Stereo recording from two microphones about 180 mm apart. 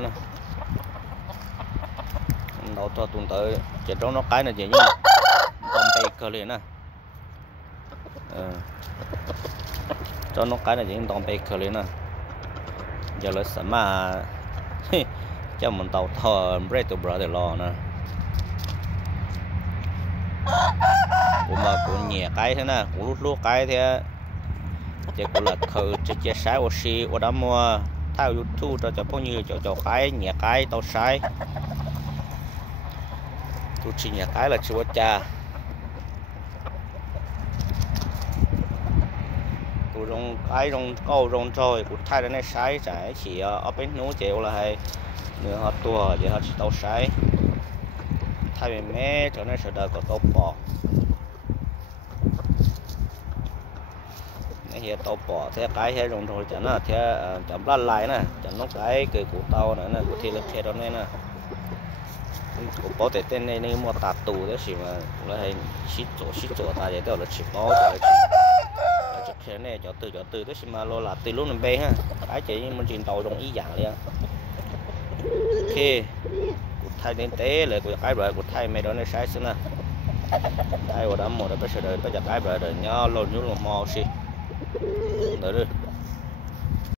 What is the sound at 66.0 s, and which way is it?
Speech, 5° right (ahead or behind).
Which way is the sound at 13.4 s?
5° right (ahead or behind).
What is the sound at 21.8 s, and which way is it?
Speech, 5° right (ahead or behind).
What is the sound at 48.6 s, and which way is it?
Speech, 5° right (ahead or behind).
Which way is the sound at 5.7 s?
10° right (ahead or behind).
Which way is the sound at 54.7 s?
5° right (ahead or behind).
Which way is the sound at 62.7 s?
5° right (ahead or behind).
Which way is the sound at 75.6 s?
5° right (ahead or behind).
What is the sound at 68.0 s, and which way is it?
Bird, 40° right (ahead or behind).